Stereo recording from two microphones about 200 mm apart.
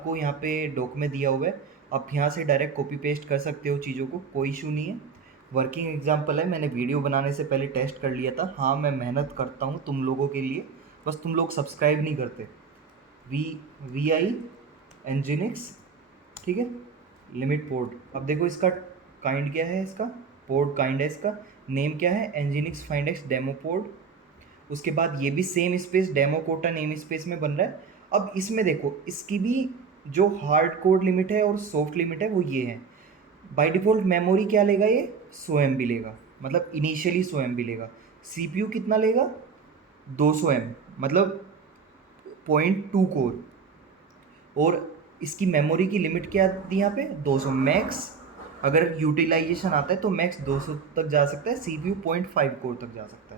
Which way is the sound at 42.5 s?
45° right (ahead or behind).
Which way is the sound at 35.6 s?
45° right (ahead or behind).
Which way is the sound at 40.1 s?
40° right (ahead or behind).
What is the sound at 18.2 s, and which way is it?
Speech, 40° right (ahead or behind).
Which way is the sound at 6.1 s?
45° right (ahead or behind).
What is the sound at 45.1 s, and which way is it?
Speech, 45° right (ahead or behind).